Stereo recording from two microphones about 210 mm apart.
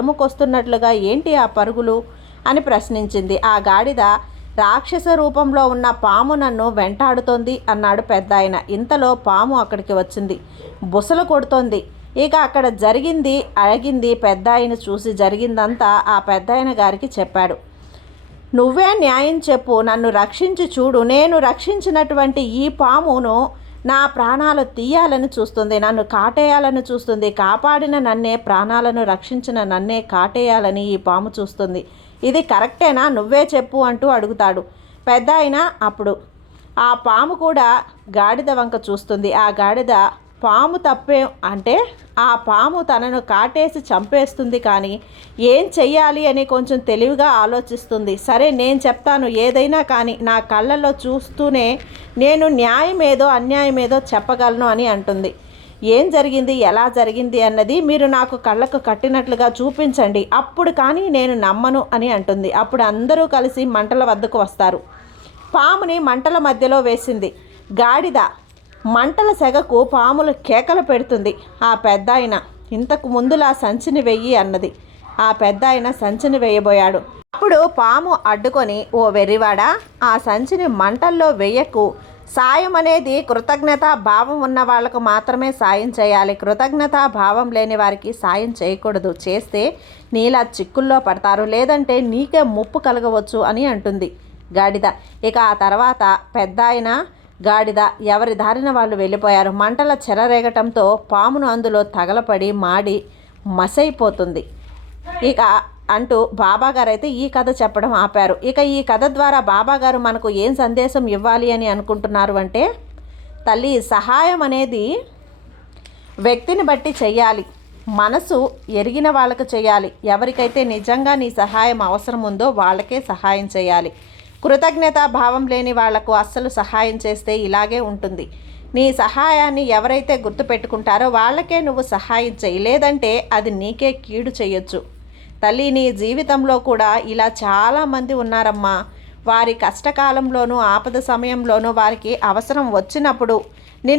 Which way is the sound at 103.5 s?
25° left (ahead or behind).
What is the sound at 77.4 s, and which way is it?
A woman's voice, 15° left (ahead or behind).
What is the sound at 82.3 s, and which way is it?
Speech, 20° left (ahead or behind).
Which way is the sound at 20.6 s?
25° left (ahead or behind).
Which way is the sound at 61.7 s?
30° left (ahead or behind).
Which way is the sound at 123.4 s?
25° left (ahead or behind).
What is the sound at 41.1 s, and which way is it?
A woman's voice, 30° left (ahead or behind).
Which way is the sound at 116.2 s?
20° left (ahead or behind).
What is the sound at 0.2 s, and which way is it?
A woman's voice, 25° left (ahead or behind).